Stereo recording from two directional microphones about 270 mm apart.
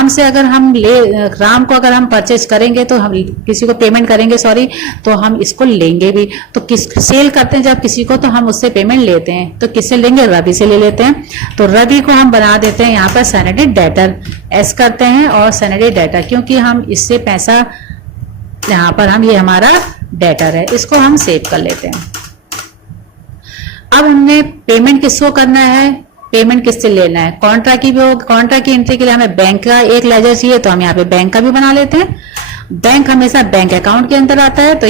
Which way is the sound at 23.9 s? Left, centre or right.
Right.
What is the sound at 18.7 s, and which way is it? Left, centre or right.
A woman's voice, right.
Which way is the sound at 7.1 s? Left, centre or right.
Right.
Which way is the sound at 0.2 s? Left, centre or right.
Right.